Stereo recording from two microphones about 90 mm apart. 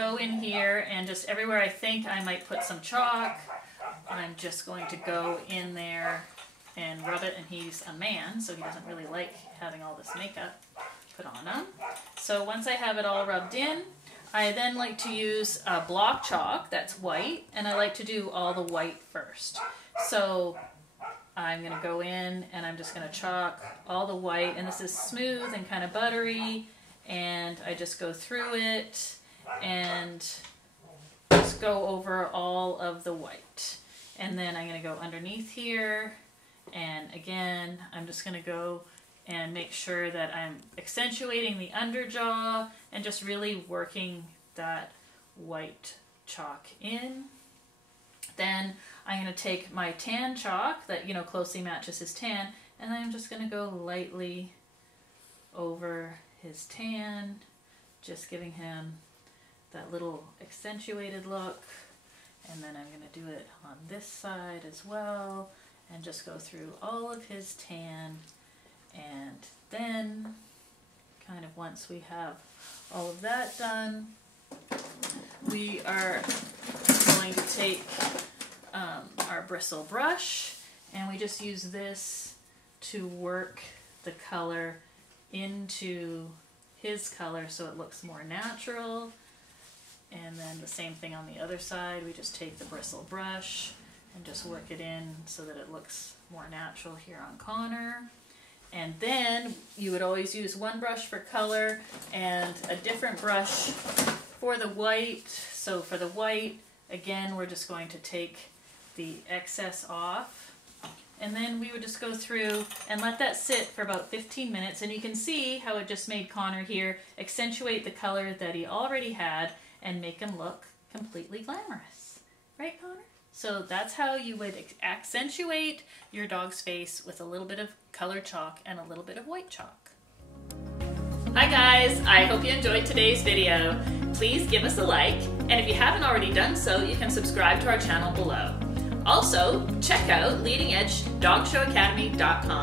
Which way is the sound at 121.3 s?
15° left (ahead or behind).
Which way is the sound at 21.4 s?
5° left (ahead or behind).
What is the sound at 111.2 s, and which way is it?
Speech, 10° left (ahead or behind).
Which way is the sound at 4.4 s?
5° left (ahead or behind).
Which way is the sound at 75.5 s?
20° left (ahead or behind).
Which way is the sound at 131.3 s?
5° right (ahead or behind).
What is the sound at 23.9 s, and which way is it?
Speech, 5° left (ahead or behind).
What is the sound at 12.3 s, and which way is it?
Speech, 5° left (ahead or behind).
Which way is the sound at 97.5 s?
10° left (ahead or behind).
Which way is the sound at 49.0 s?
10° left (ahead or behind).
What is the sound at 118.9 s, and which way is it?
Speech, 10° left (ahead or behind).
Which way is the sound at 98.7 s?
15° left (ahead or behind).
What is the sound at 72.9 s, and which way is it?
Speech, 15° left (ahead or behind).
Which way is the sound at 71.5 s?
5° left (ahead or behind).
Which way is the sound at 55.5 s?
5° left (ahead or behind).